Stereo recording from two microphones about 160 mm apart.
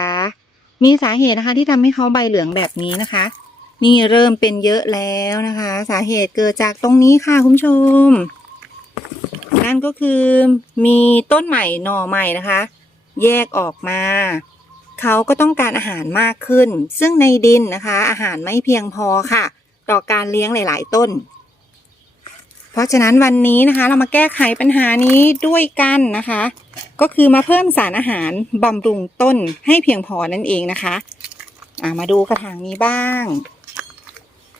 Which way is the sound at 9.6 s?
10° left (ahead or behind).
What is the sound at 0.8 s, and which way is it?
Speech, 20° left (ahead or behind).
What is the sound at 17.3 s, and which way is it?
A woman's voice, 20° left (ahead or behind).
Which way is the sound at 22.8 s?
20° left (ahead or behind).